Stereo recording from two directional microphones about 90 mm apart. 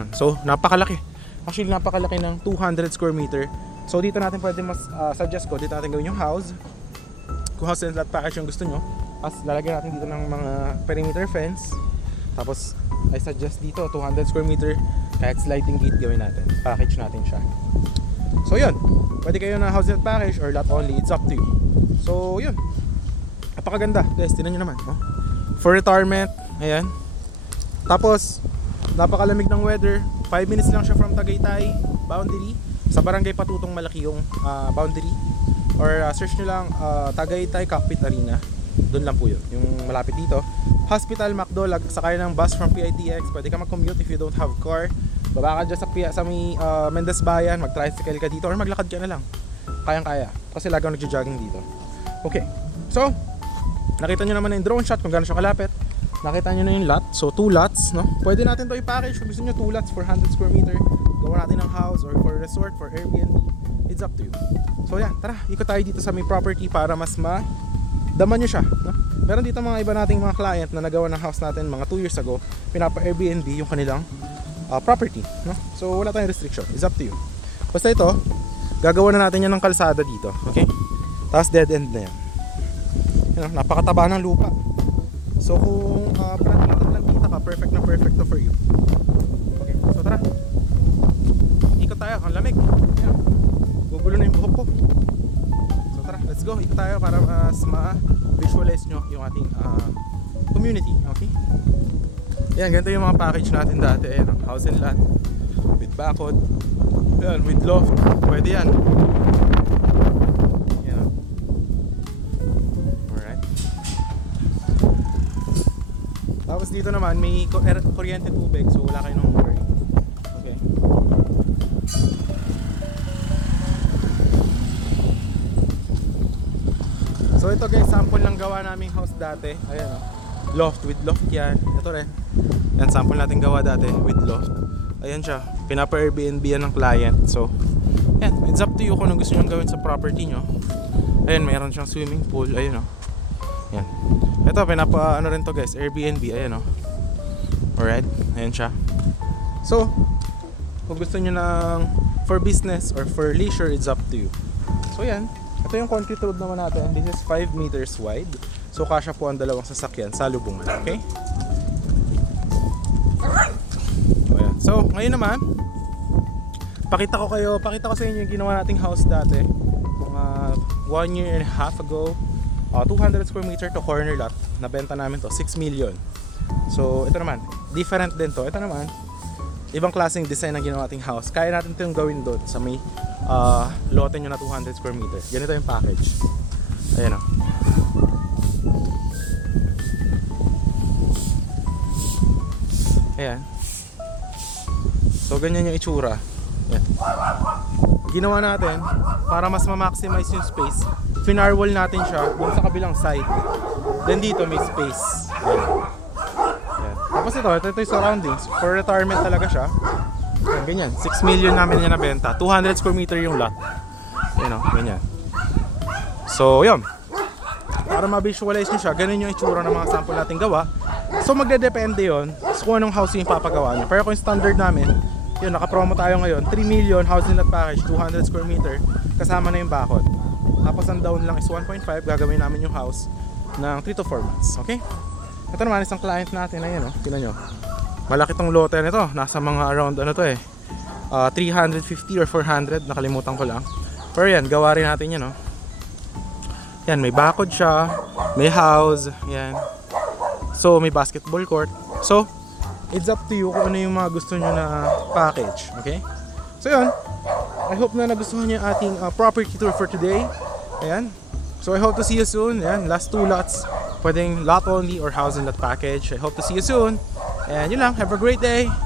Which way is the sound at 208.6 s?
5° left (ahead or behind).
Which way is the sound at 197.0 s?
10° right (ahead or behind).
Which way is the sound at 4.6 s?
10° left (ahead or behind).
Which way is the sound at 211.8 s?
10° left (ahead or behind).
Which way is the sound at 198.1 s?
40° left (ahead or behind).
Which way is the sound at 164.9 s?
Centre (ahead or behind).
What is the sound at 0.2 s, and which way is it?
Speech, 15° left (ahead or behind).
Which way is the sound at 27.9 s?
35° left (ahead or behind).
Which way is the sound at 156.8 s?
40° left (ahead or behind).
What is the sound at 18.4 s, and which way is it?
Speech, centre (ahead or behind).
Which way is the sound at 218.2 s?
15° left (ahead or behind).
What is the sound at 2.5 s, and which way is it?
Speech, 5° left (ahead or behind).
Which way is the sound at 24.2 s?
55° left (ahead or behind).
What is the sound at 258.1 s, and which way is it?
Speech, centre (ahead or behind).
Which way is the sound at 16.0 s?
10° left (ahead or behind).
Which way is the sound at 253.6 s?
Centre (ahead or behind).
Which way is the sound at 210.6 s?
50° left (ahead or behind).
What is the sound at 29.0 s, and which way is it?
Speech, 45° left (ahead or behind).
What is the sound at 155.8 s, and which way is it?
Speech, 30° left (ahead or behind).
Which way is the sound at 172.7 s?
15° right (ahead or behind).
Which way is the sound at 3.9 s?
20° left (ahead or behind).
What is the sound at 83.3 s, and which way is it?
Speech, centre (ahead or behind).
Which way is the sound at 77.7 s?
65° left (ahead or behind).